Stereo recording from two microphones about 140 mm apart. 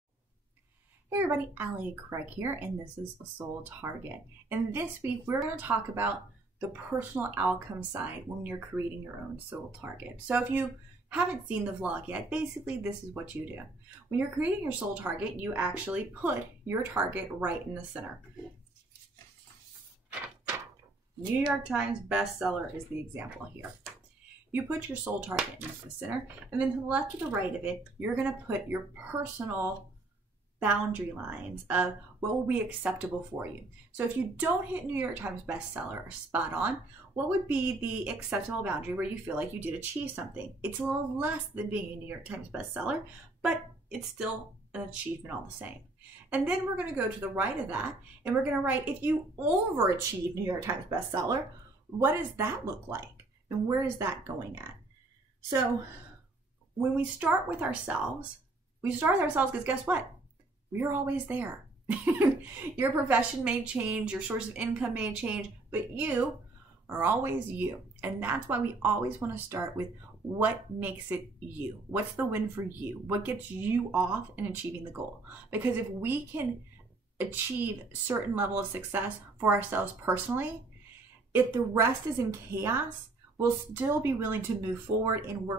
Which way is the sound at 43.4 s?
5° right (ahead or behind).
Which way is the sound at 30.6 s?
10° right (ahead or behind).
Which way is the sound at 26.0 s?
10° right (ahead or behind).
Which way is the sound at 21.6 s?
5° right (ahead or behind).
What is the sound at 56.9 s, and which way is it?
Speech, 10° right (ahead or behind).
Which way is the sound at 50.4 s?
25° right (ahead or behind).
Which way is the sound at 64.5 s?
5° right (ahead or behind).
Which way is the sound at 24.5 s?
15° right (ahead or behind).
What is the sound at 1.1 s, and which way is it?
Speech, 10° right (ahead or behind).